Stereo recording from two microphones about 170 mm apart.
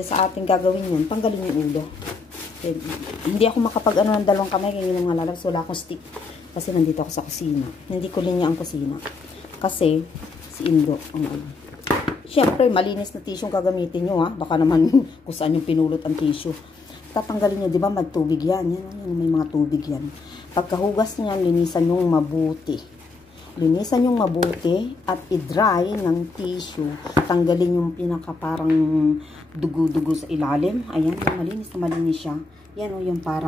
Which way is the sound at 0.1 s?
35° left (ahead or behind).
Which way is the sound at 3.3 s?
30° left (ahead or behind).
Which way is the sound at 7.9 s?
30° left (ahead or behind).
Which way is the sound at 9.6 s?
30° left (ahead or behind).